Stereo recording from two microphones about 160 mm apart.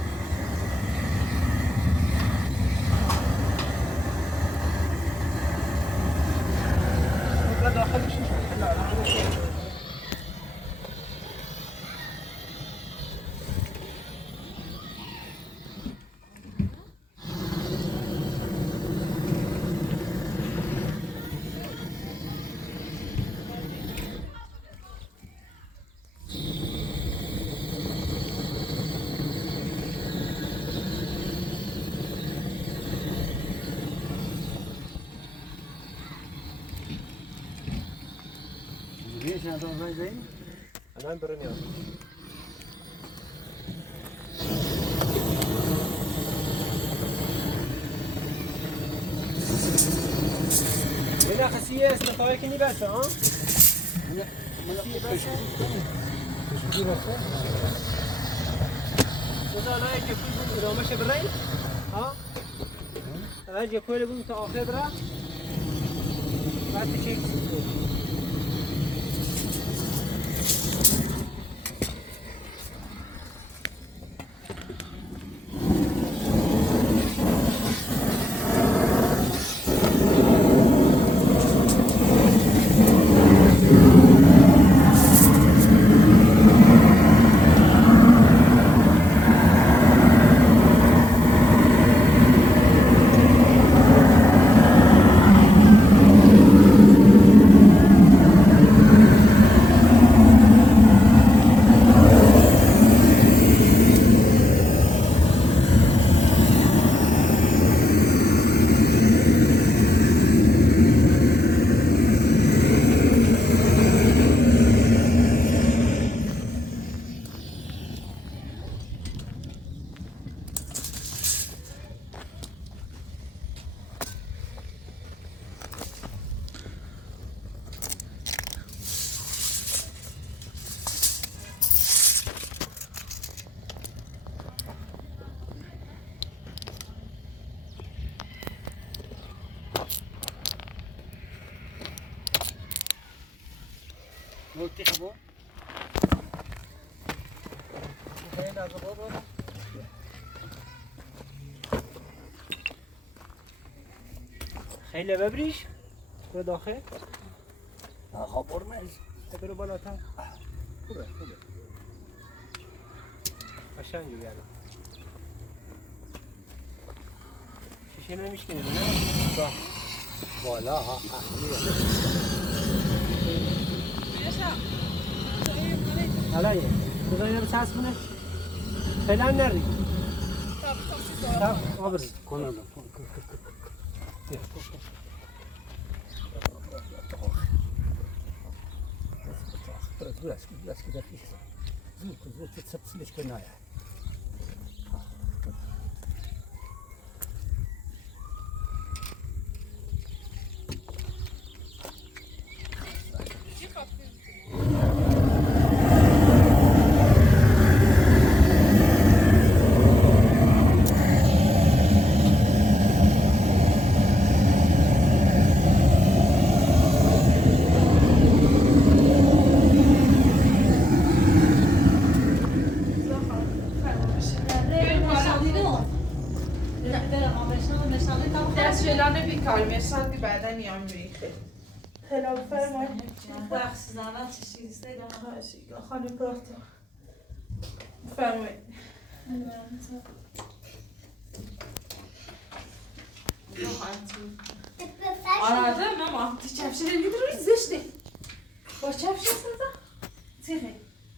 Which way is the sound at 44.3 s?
20° left (ahead or behind).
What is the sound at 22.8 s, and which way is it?
Vehicle, 20° left (ahead or behind).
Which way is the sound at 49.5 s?
25° left (ahead or behind).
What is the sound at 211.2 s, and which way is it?
Vehicle, 40° right (ahead or behind).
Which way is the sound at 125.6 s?
15° left (ahead or behind).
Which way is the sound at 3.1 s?
15° left (ahead or behind).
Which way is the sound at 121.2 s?
10° right (ahead or behind).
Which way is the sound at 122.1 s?
5° left (ahead or behind).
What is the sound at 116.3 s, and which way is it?
Vehicle, 90° left.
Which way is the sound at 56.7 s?
25° left (ahead or behind).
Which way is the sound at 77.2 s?
20° left (ahead or behind).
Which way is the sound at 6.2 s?
Centre (ahead or behind).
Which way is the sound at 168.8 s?
40° left (ahead or behind).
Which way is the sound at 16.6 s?
60° left (ahead or behind).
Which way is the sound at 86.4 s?
25° left (ahead or behind).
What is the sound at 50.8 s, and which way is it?
Vehicle, 40° left (ahead or behind).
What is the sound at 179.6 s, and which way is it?
Vehicle, 25° left (ahead or behind).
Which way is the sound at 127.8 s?
20° left (ahead or behind).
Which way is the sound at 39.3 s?
30° left (ahead or behind).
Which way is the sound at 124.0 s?
15° left (ahead or behind).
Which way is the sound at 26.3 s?
30° left (ahead or behind).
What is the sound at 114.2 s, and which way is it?
Vehicle, 90° left.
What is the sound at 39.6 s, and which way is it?
Speech, 20° left (ahead or behind).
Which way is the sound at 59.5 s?
30° left (ahead or behind).